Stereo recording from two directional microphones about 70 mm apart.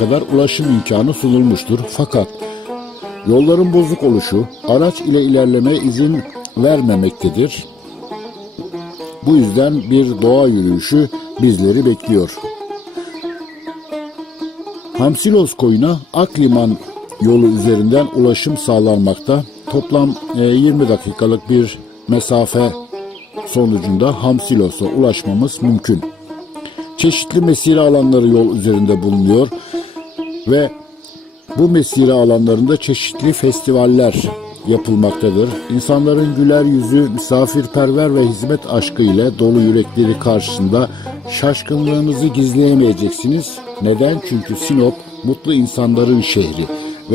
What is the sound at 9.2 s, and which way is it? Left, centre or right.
Speech, left.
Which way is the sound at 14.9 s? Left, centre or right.
Left.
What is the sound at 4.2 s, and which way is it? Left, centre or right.
Speech, left.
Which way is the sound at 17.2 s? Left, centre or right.
Left.